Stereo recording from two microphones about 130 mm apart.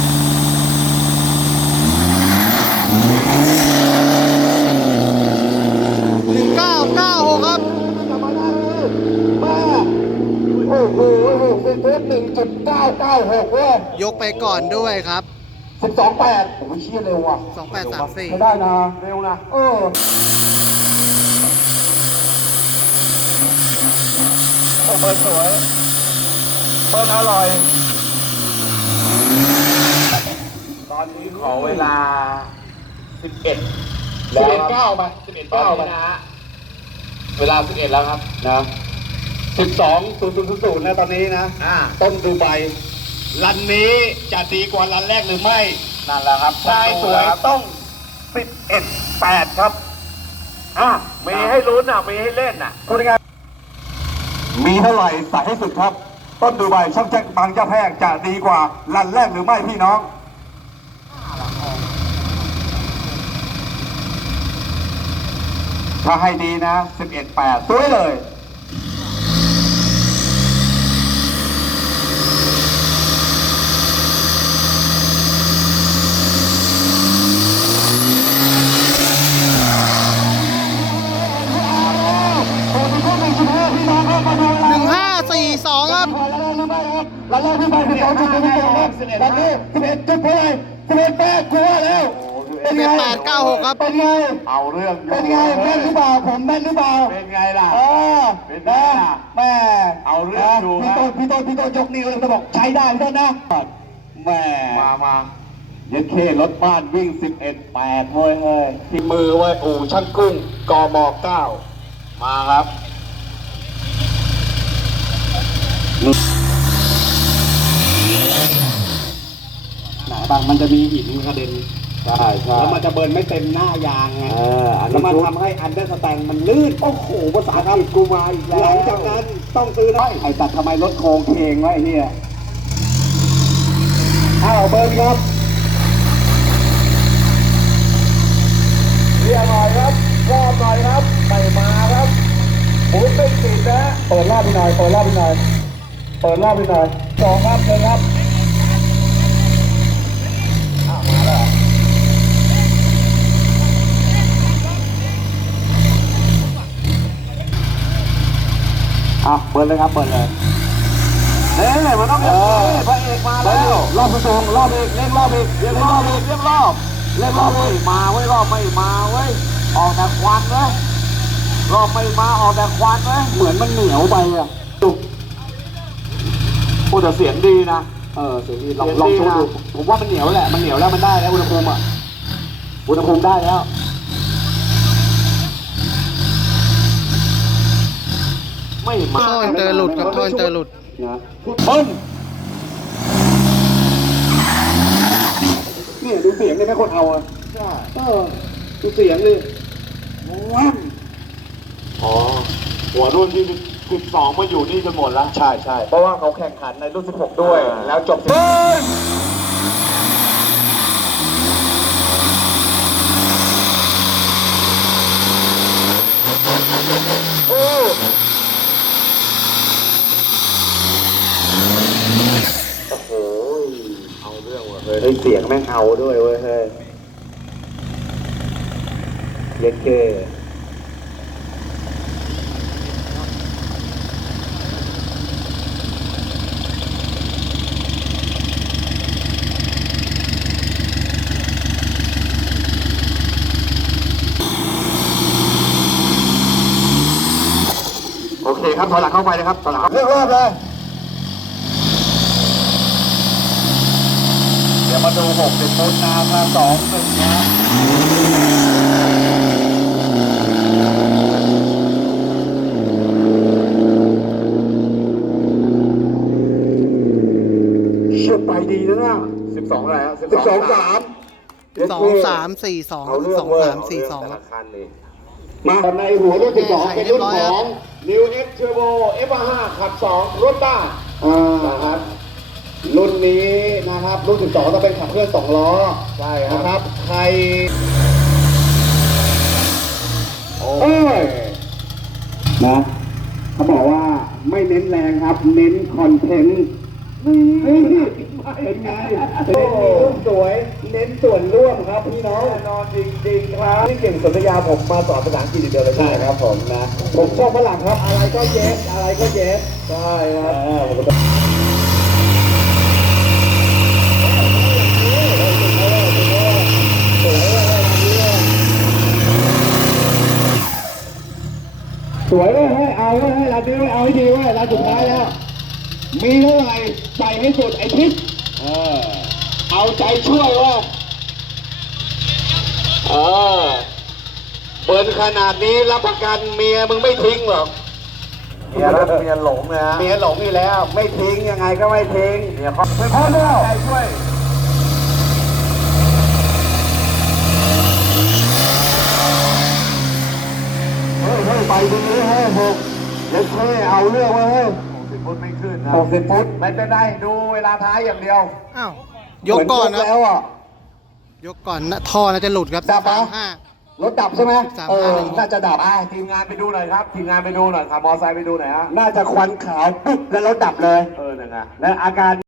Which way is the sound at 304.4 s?
50° left (ahead or behind).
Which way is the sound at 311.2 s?
60° right (ahead or behind).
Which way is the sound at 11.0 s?
45° left (ahead or behind).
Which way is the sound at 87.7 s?
65° left (ahead or behind).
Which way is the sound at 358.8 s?
20° right (ahead or behind).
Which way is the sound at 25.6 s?
40° right (ahead or behind).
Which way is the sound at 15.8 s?
70° left (ahead or behind).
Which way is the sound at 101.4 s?
90° left.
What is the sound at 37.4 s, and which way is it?
Speech, 45° left (ahead or behind).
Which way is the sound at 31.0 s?
40° left (ahead or behind).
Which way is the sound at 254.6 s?
10° left (ahead or behind).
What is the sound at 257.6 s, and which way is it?
Vehicle, 30° left (ahead or behind).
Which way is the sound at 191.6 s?
Centre (ahead or behind).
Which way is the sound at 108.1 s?
75° left (ahead or behind).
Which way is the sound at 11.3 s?
70° left (ahead or behind).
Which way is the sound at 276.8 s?
15° left (ahead or behind).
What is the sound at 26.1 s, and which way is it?
Vehicle, 50° right (ahead or behind).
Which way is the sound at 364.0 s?
85° left.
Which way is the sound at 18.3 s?
55° left (ahead or behind).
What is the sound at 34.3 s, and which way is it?
Speech, 45° left (ahead or behind).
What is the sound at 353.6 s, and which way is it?
Speech, 25° left (ahead or behind).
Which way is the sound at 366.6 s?
50° left (ahead or behind).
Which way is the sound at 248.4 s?
15° left (ahead or behind).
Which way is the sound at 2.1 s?
Centre (ahead or behind).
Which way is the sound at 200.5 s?
90° left.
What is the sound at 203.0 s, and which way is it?
Speech, 60° left (ahead or behind).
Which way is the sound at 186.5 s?
5° right (ahead or behind).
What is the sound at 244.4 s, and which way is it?
Vehicle, 15° right (ahead or behind).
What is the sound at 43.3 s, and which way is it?
Speech, 90° left.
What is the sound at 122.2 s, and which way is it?
Speech, 80° left.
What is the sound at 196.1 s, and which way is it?
Speech, 90° left.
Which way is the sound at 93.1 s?
5° left (ahead or behind).